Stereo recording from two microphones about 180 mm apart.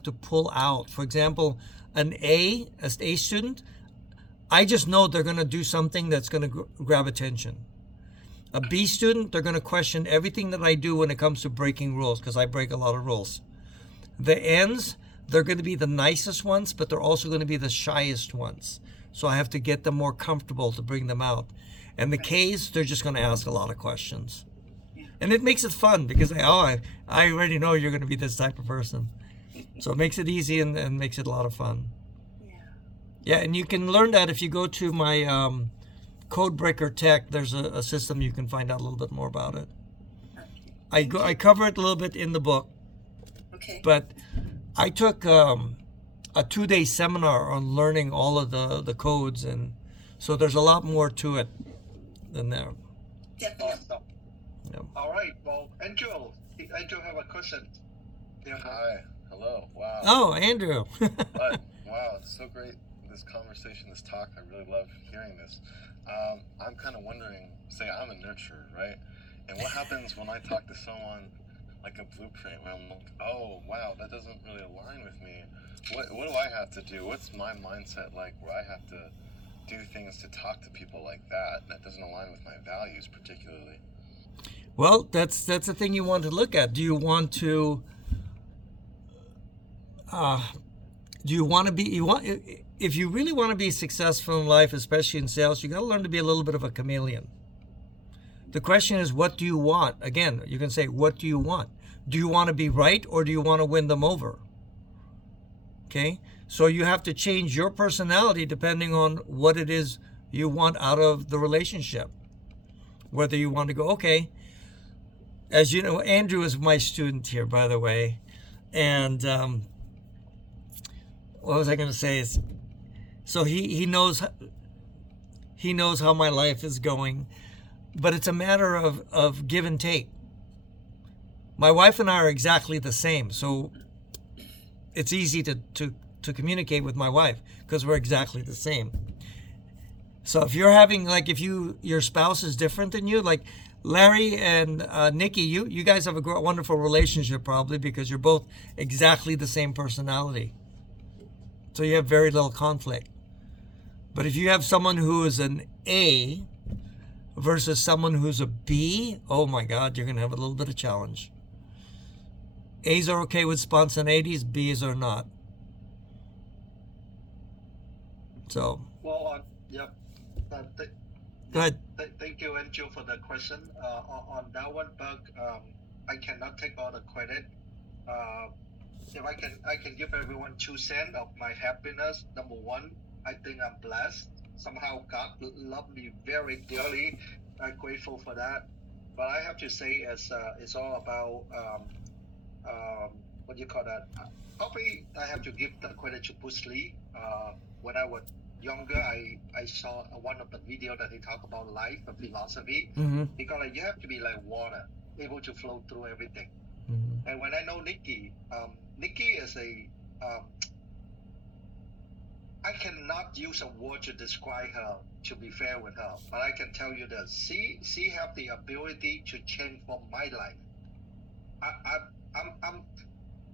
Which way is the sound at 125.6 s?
Centre (ahead or behind).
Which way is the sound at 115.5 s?
Centre (ahead or behind).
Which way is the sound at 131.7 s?
Centre (ahead or behind).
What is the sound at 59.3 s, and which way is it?
Speech, 60° left (ahead or behind).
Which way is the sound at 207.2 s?
55° left (ahead or behind).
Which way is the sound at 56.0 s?
55° left (ahead or behind).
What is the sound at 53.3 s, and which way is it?
A man's voice, 55° left (ahead or behind).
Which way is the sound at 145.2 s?
Centre (ahead or behind).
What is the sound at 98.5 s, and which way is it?
Speech, 5° right (ahead or behind).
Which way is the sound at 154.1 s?
Centre (ahead or behind).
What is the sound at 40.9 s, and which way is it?
Speech, centre (ahead or behind).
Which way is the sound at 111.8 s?
Centre (ahead or behind).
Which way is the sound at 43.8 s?
5° right (ahead or behind).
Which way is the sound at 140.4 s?
Centre (ahead or behind).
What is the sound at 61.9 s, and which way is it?
Speech, 55° left (ahead or behind).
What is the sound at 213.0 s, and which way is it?
Speech, 60° left (ahead or behind).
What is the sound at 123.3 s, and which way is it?
A man's voice, centre (ahead or behind).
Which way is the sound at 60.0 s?
Centre (ahead or behind).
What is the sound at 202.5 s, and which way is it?
Speech, 55° left (ahead or behind).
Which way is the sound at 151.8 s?
Centre (ahead or behind).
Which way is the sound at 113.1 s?
Centre (ahead or behind).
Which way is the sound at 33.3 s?
Centre (ahead or behind).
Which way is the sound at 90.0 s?
Centre (ahead or behind).